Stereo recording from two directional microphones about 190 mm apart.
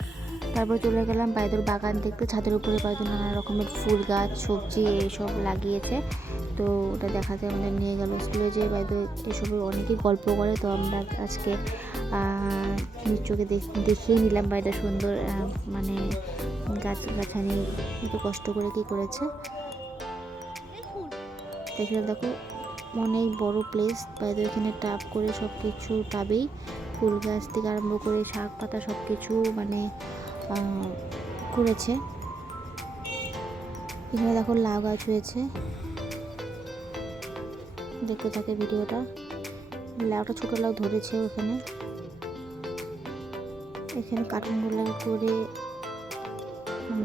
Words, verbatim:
তারপর চলে গেলাম বাইদুর বাগান দেখতে। ছাদের উপরে বাইদুর নানা রকমের ফুল গাছ, সবজি এইসব লাগিয়েছে, তো ওটা দেখাতে আমাদের নিয়ে গেল। স্কুলে যে বাইদু এসবের অনেকেই গল্প করে, তো আমরা আজকে নিজ চোখে দেখিয়ে নিলাম বাইদা সুন্দর মানে গাছ গাছানি একটু কষ্ট করে কী করেছে। দেখলাম দেখো অনেক বড় প্লেস, বাইদা এখানে টাব করে সব কিছু পাবেই, ফুল গাছ থেকে আরম্ভ করে শাক পাতা সব কিছু মানে করেছে। এখানে দেখো লাউ গাছ হয়েছে, দেখতে থাকে ভিডিওটা। লাউটা ছোটো লাউ ধরেছে ওখানে। এখানে কার্টুনগুলো করে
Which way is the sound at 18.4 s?
15° right (ahead or behind).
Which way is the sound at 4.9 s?
Centre (ahead or behind).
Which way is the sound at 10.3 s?
Centre (ahead or behind).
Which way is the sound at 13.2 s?
20° right (ahead or behind).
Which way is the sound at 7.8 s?
20° right (ahead or behind).